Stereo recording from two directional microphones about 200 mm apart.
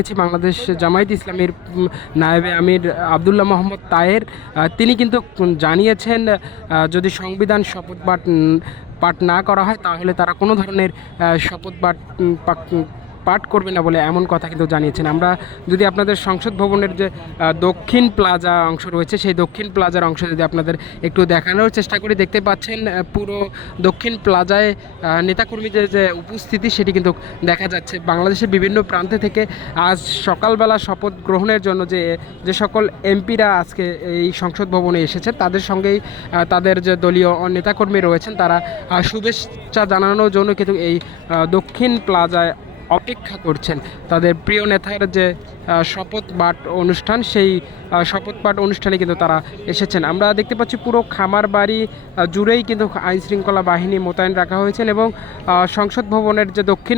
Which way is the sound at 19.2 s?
25° left (ahead or behind).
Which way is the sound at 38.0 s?
25° left (ahead or behind).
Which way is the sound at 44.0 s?
25° left (ahead or behind).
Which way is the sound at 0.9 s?
30° left (ahead or behind).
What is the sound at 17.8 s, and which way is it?
Speech, 25° left (ahead or behind).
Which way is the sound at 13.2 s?
30° left (ahead or behind).